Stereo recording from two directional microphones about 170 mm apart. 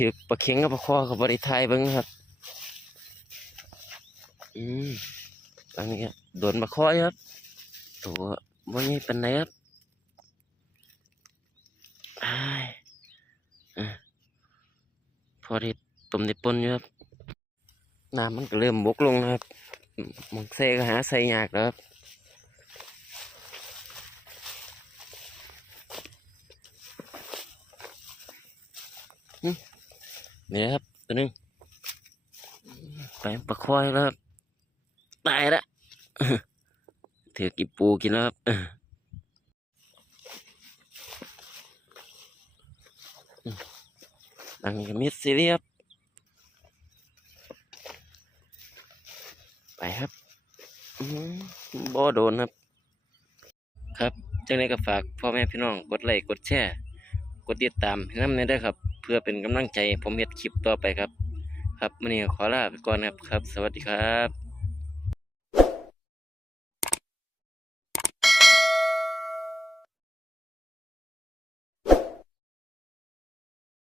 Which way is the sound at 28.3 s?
5° right (ahead or behind).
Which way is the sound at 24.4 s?
Centre (ahead or behind).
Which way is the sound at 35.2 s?
5° left (ahead or behind).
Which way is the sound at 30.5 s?
30° left (ahead or behind).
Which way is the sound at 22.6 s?
5° right (ahead or behind).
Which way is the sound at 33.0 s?
10° left (ahead or behind).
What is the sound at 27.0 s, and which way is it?
Walk, 5° right (ahead or behind).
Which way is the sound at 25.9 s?
Centre (ahead or behind).